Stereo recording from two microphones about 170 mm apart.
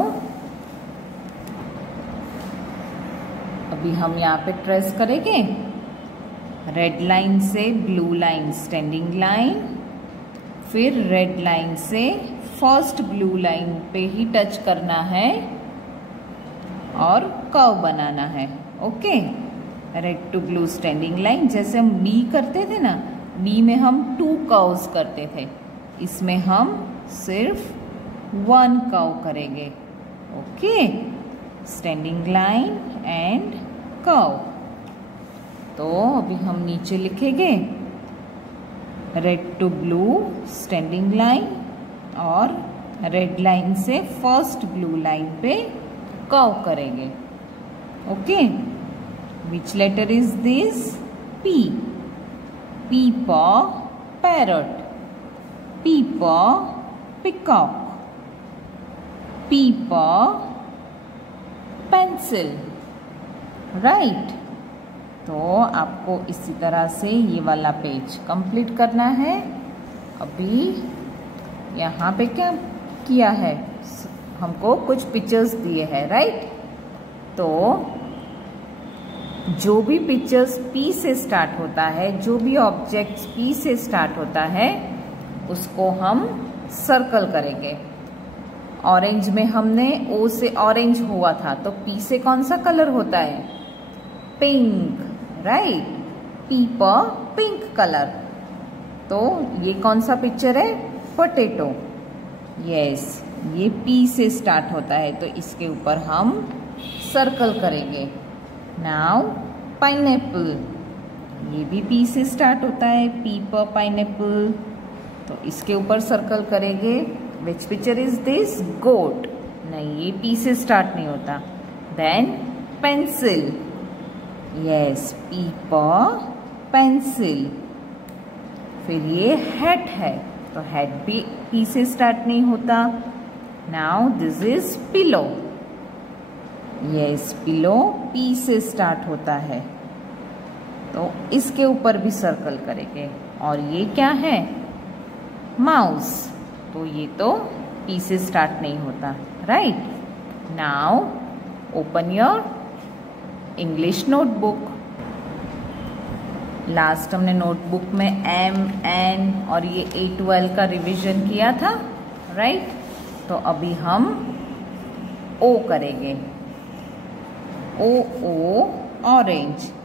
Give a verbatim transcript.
अभी हम यहाँ पे ट्रेस करेंगे रेड लाइन से ब्लू लाइन स्टैंडिंग लाइन, फिर रेड लाइन से फर्स्ट ब्लू लाइन पे ही टच करना है और कर्व बनाना है। Okay, red to blue standing line, जैसे हम नी करते थे ना, नी में हम टू कर्व्स करते थे, इसमें हम सिर्फ वन कर्व करेंगे। Okay, standing line and curve. तो अभी हम नीचे लिखेंगे red to blue standing line और रेड लाइन से फर्स्ट ब्लू लाइन पे कर्व करेंगे। Okay, which letter is this? P. P for parrot, P for peacock, P for pencil, right. तो आपको इसी तरह से ये वाला पेज कंप्लीट करना है। अभी यहाँ पे क्या किया है, हमको कुछ पिक्चर्स दिए हैं, राइट। तो जो भी पिक्चर्स P से स्टार्ट होता है, जो भी ऑब्जेक्ट्स P से स्टार्ट होता है, उसको हम सर्कल करेंगे। ऑरेंज में हमने O से ऑरेंज हुआ था, तो P से कौन सा कलर होता है? Pink, right. P पर पिंक कलर। तो ये कौन सा पिक्चर है? पोटैटो। यस, ये P से स्टार्ट होता है, तो इसके ऊपर हम सर्कल करेंगे। नाउ पाइनएप्पल, ये भी P से स्टार्ट होता है, P पर पाइनएप्पल, तो इसके ऊपर सर्कल करेंगे। Which picture is this? गोट। नहीं, ये P से स्टार्ट नहीं होता। देन पेंसिल, यस, P पर पेंसिल। फिर ये हैट है, तो हैट भी P से स्टार्ट नहीं होता। Now this is pillow, yes, pillow P से स्टार्ट होता है, तो इसके ऊपर भी सर्कल करेंगे। और ये क्या है? माउस, तो ये तो P से स्टार्ट नहीं होता, right. Now open your English notebook. Last हमने नोटबुक में एम, एन और ये ए ट्वेल्व का रिवीजन किया था, राइट। तो अभी हम O करेंगे। O O orange,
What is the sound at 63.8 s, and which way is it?
A woman's voice, 25° right (ahead or behind).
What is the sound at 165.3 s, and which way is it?
A woman's voice, 10° right (ahead or behind).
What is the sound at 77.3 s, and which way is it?
A woman's voice, 15° right (ahead or behind).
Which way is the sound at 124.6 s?
25° right (ahead or behind).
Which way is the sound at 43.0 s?
40° right (ahead or behind).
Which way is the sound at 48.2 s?
35° right (ahead or behind).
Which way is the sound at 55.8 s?
35° right (ahead or behind).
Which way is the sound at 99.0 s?
20° right (ahead or behind).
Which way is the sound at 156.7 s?
15° right (ahead or behind).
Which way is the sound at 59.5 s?
35° right (ahead or behind).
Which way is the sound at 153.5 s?
5° right (ahead or behind).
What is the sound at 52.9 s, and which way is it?
A woman's voice, 35° right (ahead or behind).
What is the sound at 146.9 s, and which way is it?
A woman's voice, 5° right (ahead or behind).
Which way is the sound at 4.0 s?
25° right (ahead or behind).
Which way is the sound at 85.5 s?
5° right (ahead or behind).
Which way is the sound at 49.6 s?
35° right (ahead or behind).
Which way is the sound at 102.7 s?
30° right (ahead or behind).